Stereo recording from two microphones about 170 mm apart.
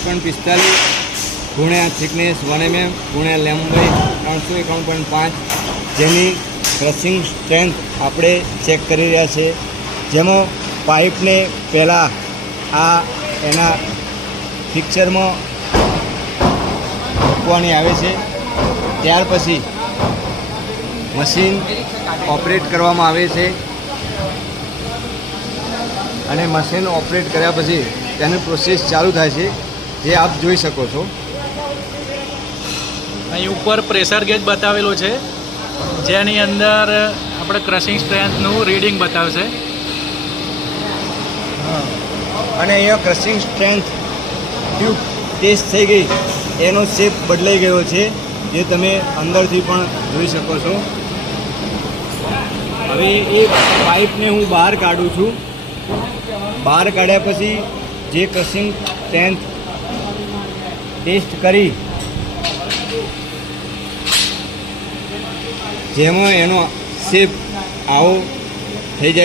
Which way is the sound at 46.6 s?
45° right (ahead or behind).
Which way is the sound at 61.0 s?
50° right (ahead or behind).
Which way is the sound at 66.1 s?
65° right (ahead or behind).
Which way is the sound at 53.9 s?
35° right (ahead or behind).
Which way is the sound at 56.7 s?
45° right (ahead or behind).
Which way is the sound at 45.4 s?
45° right (ahead or behind).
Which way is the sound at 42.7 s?
20° right (ahead or behind).